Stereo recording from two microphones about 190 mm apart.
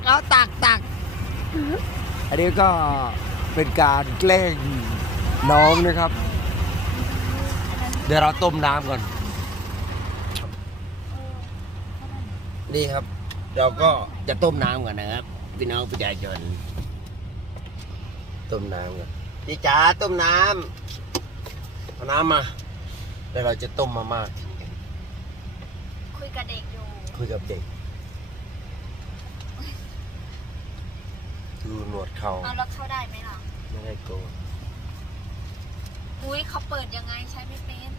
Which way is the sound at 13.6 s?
35° right (ahead or behind).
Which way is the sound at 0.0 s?
20° left (ahead or behind).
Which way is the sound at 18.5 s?
25° right (ahead or behind).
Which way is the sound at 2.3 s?
25° left (ahead or behind).